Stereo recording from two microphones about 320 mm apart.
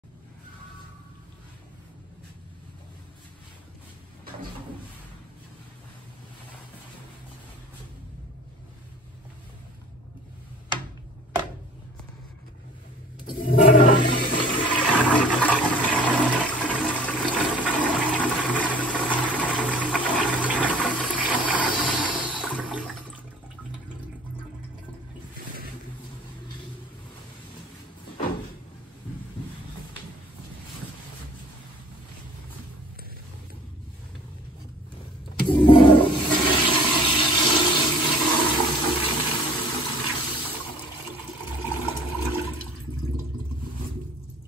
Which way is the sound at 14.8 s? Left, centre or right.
Centre.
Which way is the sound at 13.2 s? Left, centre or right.
Left.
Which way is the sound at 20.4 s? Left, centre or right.
Centre.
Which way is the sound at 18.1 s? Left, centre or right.
Centre.